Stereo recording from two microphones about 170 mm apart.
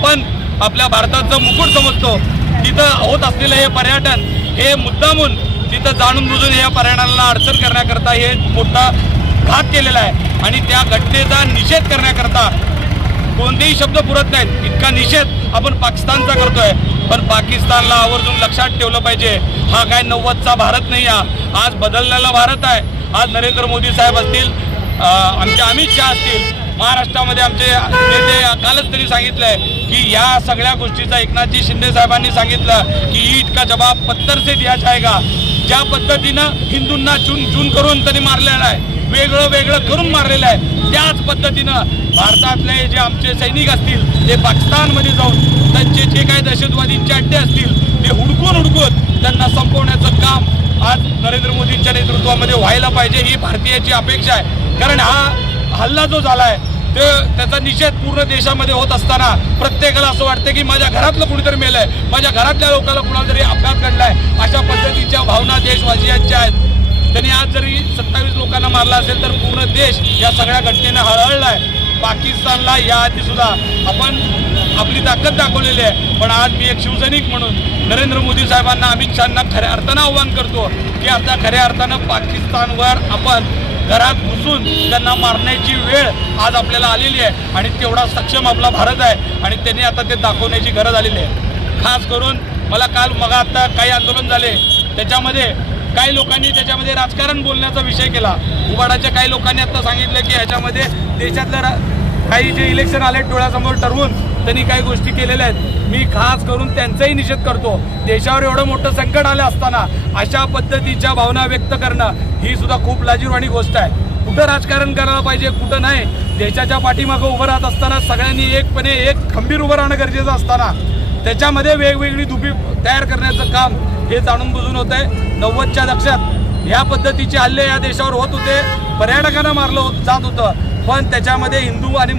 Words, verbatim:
पण आपल्या भारताचं मुकुट समजतो, तिथं होत असलेलं हे पर्यटन हे मुद्दामून तिथं जाणून बुजून या पर्यटनाला अडचण करण्याकरता हे मोठा घात केलेला आहे आणि त्या घटनेचा निषेध करण्याकरता कोणतेही शब्द पुरत नाहीत, इतका निषेध आपण पाकिस्तानचा करतोय। पण पाकिस्तानला आवर्जून लक्षात ठेवलं पाहिजे, हा काय नव्वदचा भारत नाही, आज बदललेला भारत आहे। आज नरेंद्र मोदी साहेब असतील, आमचे अमित शहा असतील, महाराष्ट्रामध्ये आमचे नेते कालच त्यांनी सांगितलंय की या सगळ्या गोष्टीचा एकनाथजी शिंदे साहेबांनी सांगितलं की ईद का जवाब पत्थर से दिया जाएगा। ज्या पद्धतीनं हिंदूंना चून चून करून त्यांनी मारलेलं आहे, वेगळं वेगळं करून मारलेलं आहे, त्याच पद्धतीनं भारतातले जे आमचे सैनिक असतील ते पाकिस्तानमध्ये जाऊन त्यांचे जे काही दहशतवादींचे अड्डे असतील ते हुडकून हुडकून त्यांना संपवण्याचं काम आज नरेंद्र मोदींच्या नेतृत्वामध्ये व्हायला पाहिजे, ही भारतीयाची अपेक्षा आहे। कारण हा हल्ला जो झाला आहे ते त्याचा निषेध पूर्ण देशामध्ये होत असताना प्रत्येकाला असं वाटतं की माझ्या घरातलं कुणीतरी मेलंय, माझ्या घरातल्या लोकांना कुणाला तरी अपघात घडलाय, अशा पद्धतीच्या भावना देशवासियांच्या आहेत। त्यांनी आज जरी सत्तावीस लोकांना मारला असेल तर पूर्ण देश या सगळ्या घटनेने हळहळला आहे। पाकिस्तानला याआधी सुद्धा आपण आपली ताकद दाखवलेली आहे, पण आज मी एक शिवसैनिक म्हणून नरेंद्र मोदी साहेबांना, अमित शहांना खऱ्या अर्थानं आव्हान करतो की आता खऱ्या अर्थानं पाकिस्तानवर आपण घरात घुसून त्यांना मारण्याची वेळ आज आपल्याला आलेली आहे आणि तेवढा सक्षम आपला भारत आहे आणि त्यांनी आता ते दाखवण्याची गरज आलेली आहे। खास करून मला काल मग आता काही आंदोलन झाले, त्याच्यामध्ये काही लोकांनी त्याच्यामध्ये राजकारण बोलण्याचा विषय केला। उबाडाच्या काही लोकांनी आता सांगितलं की ह्याच्यामध्ये देशातल्या काही जे इलेक्शन आले डोळ्यासमोर ठरवून त्यांनी काही गोष्टी केलेल्या आहेत। मी खास करून त्यांचाही निषेध करतो। देशावर एवढं मोठं संकट आलं असताना अशा पद्धतीच्या भावना व्यक्त करणं ही सुद्धा खूप लाजिरवाणी गोष्ट आहे। कुठं राजकारण करायला पाहिजे, कुठं नाही, देशाच्या पाठीमागं उभं राहत असताना सगळ्यांनी एकपणे एक खंबीर उभं राहणं गरजेचं असताना त्याच्यामध्ये वेगवेगळी धुपी तयार करण्याचं काम हे जाणून बुजून होत आहे। नव्वदच्या दशकात ह्या पद्धतीचे हल्ले या देशावर होत होते, पर्यटकांना मारलं होत जात होतं, पण त्याच्यामध्ये हिंदू आणि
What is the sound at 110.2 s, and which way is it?
A man's voice, 5° right (ahead or behind).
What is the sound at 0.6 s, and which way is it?
Speech, 5° left (ahead or behind).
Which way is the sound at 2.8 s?
5° left (ahead or behind).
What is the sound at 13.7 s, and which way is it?
Speech, 5° left (ahead or behind).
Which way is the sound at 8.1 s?
45° left (ahead or behind).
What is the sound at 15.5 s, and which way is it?
Speech, 5° left (ahead or behind).